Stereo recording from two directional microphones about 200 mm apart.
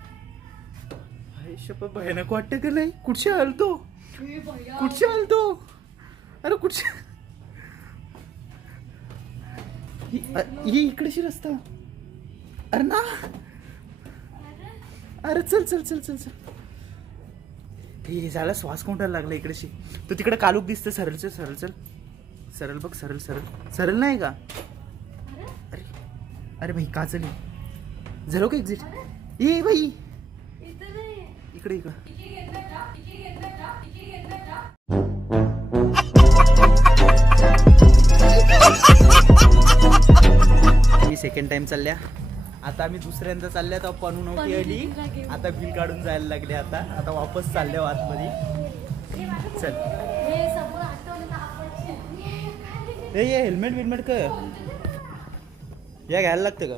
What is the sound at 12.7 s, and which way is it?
Speech, 30° right (ahead or behind).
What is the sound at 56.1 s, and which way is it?
Speech, 15° right (ahead or behind).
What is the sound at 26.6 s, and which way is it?
Speech, 10° right (ahead or behind).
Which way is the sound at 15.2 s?
15° right (ahead or behind).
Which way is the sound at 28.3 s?
20° right (ahead or behind).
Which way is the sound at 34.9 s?
Centre (ahead or behind).